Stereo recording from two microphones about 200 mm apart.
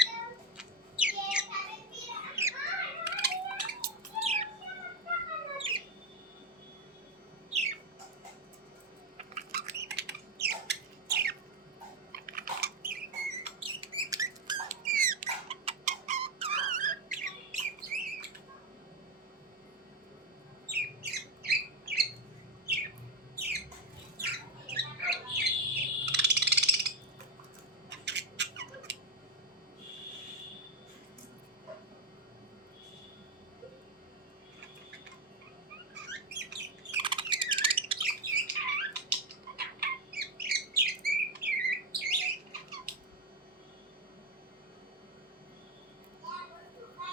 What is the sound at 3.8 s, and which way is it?
Bird, 50° right (ahead or behind).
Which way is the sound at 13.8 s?
25° right (ahead or behind).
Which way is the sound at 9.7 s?
55° right (ahead or behind).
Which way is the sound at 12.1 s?
45° right (ahead or behind).